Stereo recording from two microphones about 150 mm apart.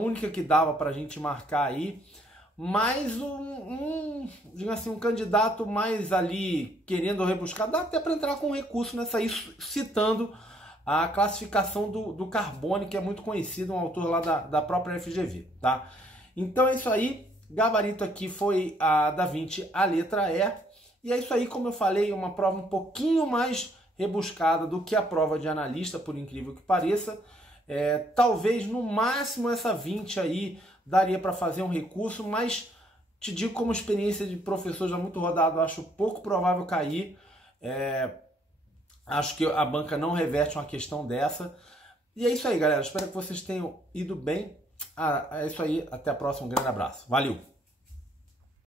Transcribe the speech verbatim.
única que dava para a gente marcar aí, mas um, um, digamos assim, um candidato mais ali querendo rebuscar, dá até para entrar com recurso nessa aí, citando a classificação do, do Carbone, que é muito conhecido, um autor lá da, da própria F G V, tá? Então é isso aí, gabarito aqui foi a da vinte, a letra E, e é isso aí, como eu falei, uma prova um pouquinho mais rebuscada do que a prova de analista, por incrível que pareça. É, talvez no máximo essa vinte aí daria para fazer um recurso, mas te digo, como experiência de professor já muito rodado, acho pouco provável cair. É, acho que a banca não reverte uma questão dessa. E é isso aí, galera. Espero que vocês tenham ido bem. Ah, é isso aí. Até a próxima. Um grande abraço. Valeu!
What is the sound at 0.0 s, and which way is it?
Speech, 10° left (ahead or behind).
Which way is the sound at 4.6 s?
5° left (ahead or behind).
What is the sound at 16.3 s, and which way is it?
Speech, 10° left (ahead or behind).